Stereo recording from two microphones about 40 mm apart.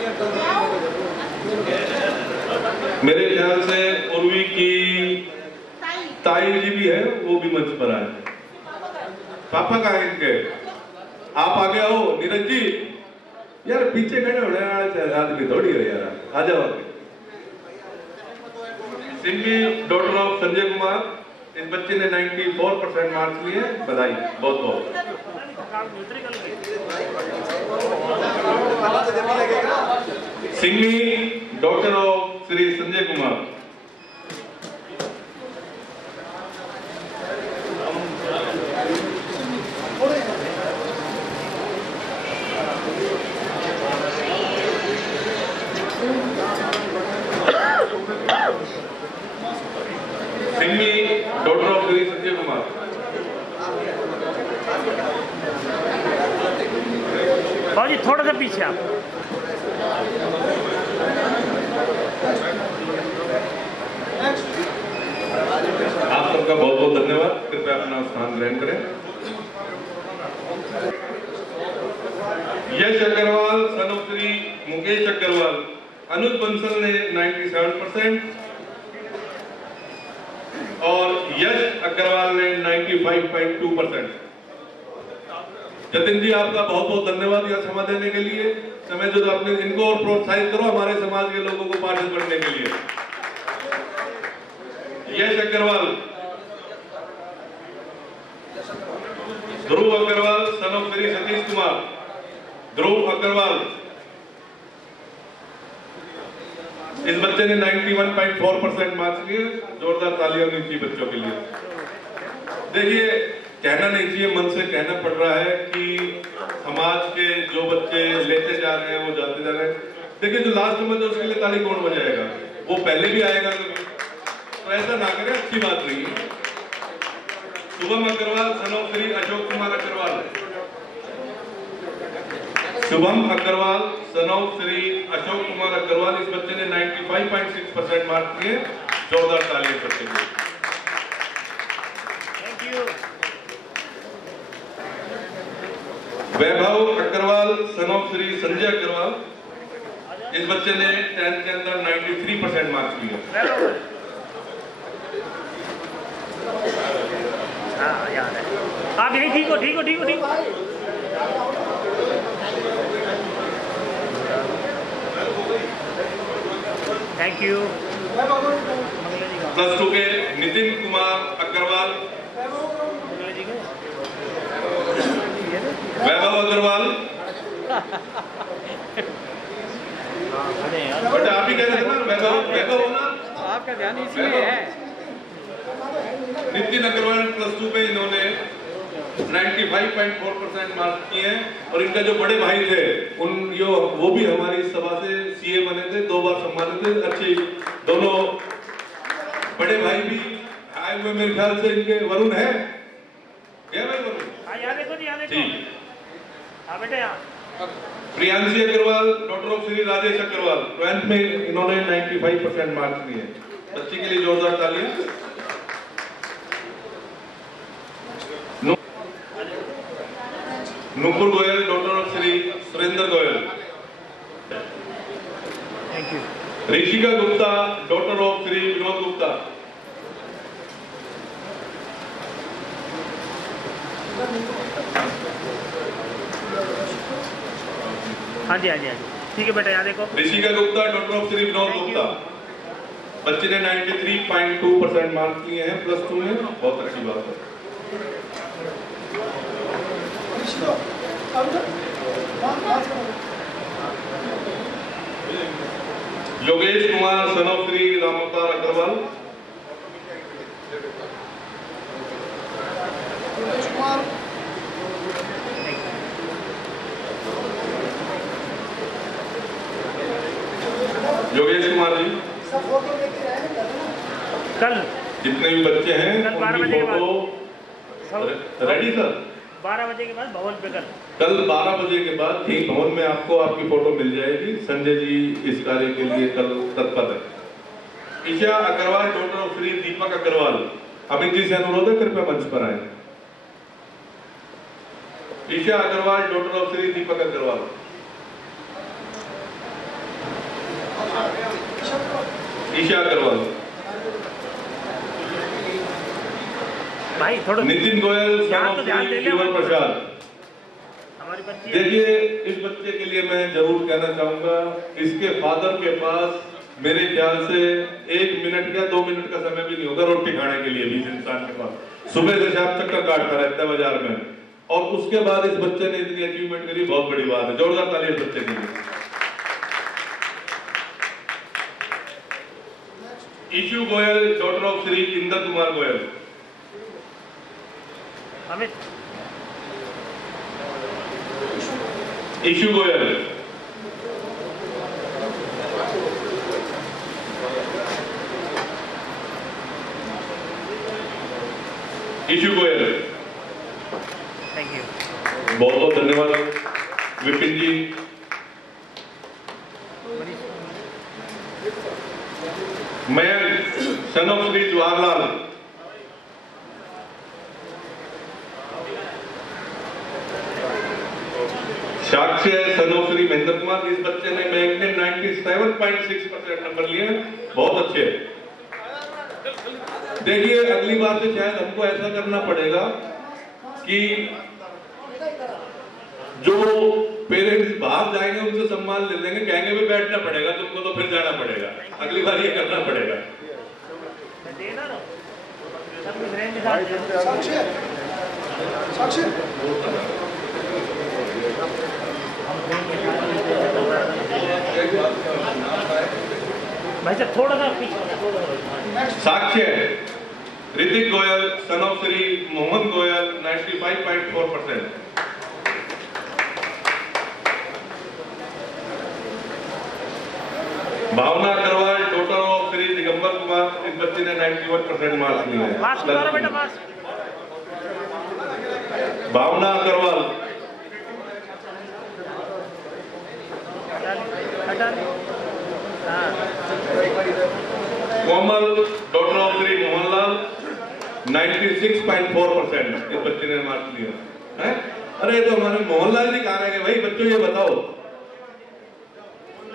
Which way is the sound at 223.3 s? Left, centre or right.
Centre.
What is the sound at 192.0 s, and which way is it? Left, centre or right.
A man's voice, right.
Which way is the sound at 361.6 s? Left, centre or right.
Centre.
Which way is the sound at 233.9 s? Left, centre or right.
Centre.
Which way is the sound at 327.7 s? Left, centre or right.
Right.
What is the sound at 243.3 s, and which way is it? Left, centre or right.
A man's voice, right.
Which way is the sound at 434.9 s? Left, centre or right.
Centre.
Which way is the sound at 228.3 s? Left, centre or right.
Right.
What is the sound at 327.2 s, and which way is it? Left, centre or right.
A man's voice, centre.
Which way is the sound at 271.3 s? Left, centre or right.
Right.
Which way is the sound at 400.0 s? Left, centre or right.
Centre.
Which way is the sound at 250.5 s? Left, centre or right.
Centre.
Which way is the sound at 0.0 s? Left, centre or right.
Centre.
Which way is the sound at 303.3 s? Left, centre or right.
Centre.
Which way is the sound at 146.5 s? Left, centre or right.
Right.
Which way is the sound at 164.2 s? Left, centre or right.
Centre.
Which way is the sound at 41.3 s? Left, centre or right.
Centre.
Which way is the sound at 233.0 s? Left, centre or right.
Right.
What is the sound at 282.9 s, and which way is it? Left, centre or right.
A man's voice, right.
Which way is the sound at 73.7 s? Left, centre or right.
Right.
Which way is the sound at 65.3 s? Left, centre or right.
Centre.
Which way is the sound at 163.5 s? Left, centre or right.
Right.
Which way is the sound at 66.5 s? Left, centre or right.
Right.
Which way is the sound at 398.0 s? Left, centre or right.
Centre.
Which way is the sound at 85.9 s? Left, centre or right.
Right.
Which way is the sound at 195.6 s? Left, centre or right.
Right.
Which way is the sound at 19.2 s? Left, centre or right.
Right.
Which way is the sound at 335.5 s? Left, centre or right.
Right.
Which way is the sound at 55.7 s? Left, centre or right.
Centre.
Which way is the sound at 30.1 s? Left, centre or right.
Right.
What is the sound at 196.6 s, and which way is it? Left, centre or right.
A man's voice, centre.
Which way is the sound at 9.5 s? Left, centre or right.
Right.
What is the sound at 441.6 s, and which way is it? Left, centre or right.
A man's voice, right.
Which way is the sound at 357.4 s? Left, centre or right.
Right.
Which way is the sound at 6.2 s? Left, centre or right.
Right.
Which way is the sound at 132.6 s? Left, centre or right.
Centre.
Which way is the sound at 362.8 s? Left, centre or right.
Right.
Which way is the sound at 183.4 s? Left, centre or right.
Right.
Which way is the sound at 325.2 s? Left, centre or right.
Right.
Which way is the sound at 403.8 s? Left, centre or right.
Centre.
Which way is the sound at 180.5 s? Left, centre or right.
Centre.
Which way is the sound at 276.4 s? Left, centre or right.
Centre.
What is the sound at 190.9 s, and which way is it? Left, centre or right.
A man's voice, centre.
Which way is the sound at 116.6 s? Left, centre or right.
Centre.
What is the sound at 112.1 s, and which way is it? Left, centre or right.
Run, centre.